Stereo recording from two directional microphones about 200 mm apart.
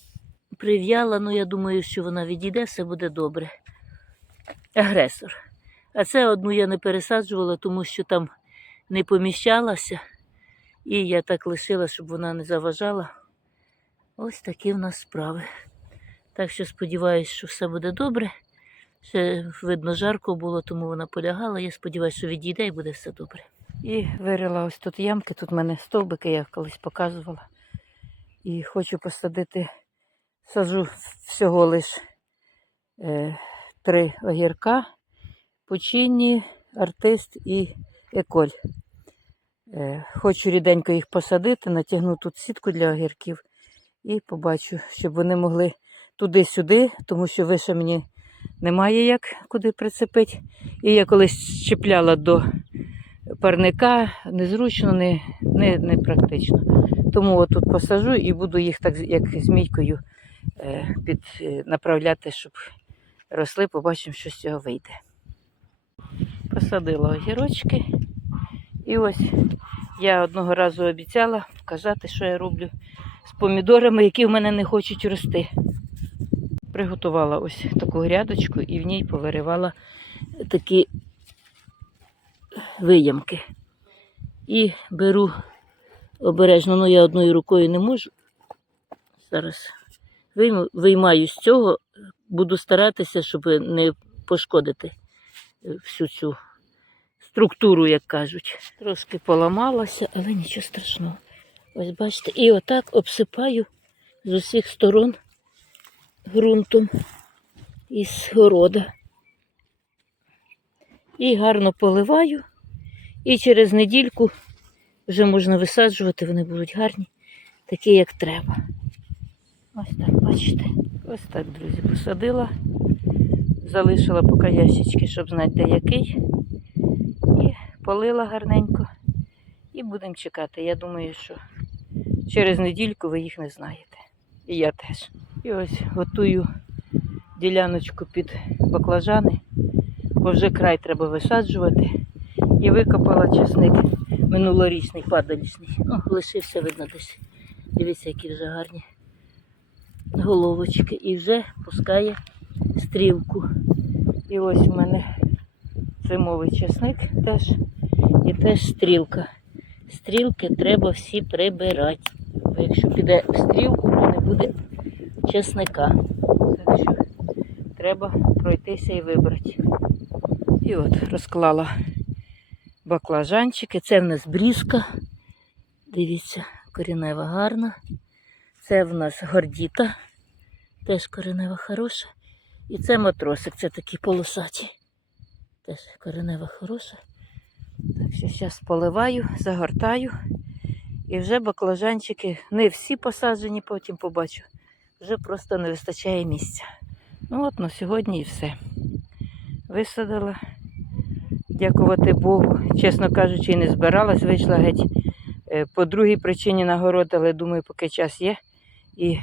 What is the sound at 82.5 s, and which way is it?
Speech, 20° left (ahead or behind).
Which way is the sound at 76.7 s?
Centre (ahead or behind).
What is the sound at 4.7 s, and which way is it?
Speech, 10° left (ahead or behind).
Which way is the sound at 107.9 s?
35° left (ahead or behind).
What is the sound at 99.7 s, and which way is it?
Speech, 15° left (ahead or behind).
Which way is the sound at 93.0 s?
20° left (ahead or behind).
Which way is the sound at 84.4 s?
25° left (ahead or behind).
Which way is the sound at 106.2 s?
40° left (ahead or behind).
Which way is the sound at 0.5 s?
5° left (ahead or behind).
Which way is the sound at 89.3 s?
20° left (ahead or behind).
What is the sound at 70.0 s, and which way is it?
Speech, 5° left (ahead or behind).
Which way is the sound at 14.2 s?
10° left (ahead or behind).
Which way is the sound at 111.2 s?
30° left (ahead or behind).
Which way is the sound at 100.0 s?
40° left (ahead or behind).